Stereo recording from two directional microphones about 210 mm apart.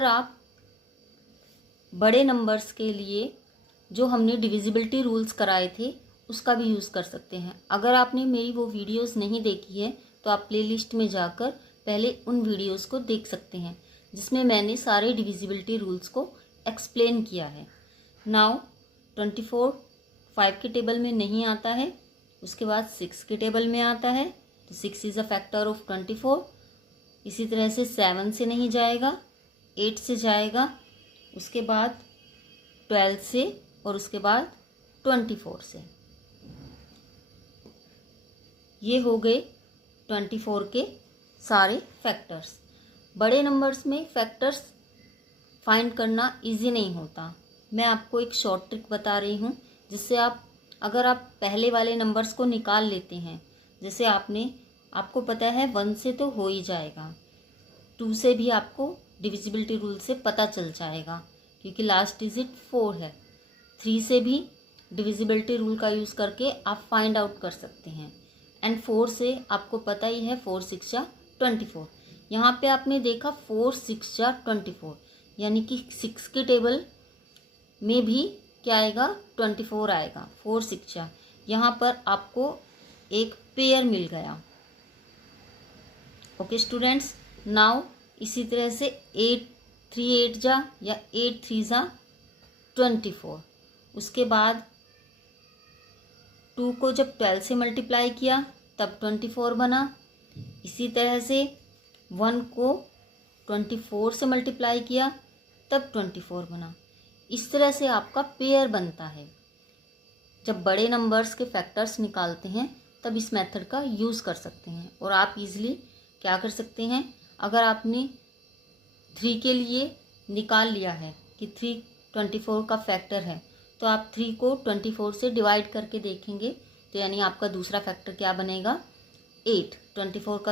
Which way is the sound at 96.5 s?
30° left (ahead or behind).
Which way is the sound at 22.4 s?
25° left (ahead or behind).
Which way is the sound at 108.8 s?
20° left (ahead or behind).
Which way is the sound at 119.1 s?
20° left (ahead or behind).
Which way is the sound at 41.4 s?
15° left (ahead or behind).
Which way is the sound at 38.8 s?
30° left (ahead or behind).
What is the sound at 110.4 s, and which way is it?
Speech, 20° left (ahead or behind).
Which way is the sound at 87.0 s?
25° left (ahead or behind).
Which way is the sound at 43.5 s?
20° left (ahead or behind).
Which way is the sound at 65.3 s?
25° left (ahead or behind).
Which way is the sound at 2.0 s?
25° left (ahead or behind).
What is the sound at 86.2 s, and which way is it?
A woman's voice, 25° left (ahead or behind).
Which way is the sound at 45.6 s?
25° left (ahead or behind).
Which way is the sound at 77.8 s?
20° left (ahead or behind).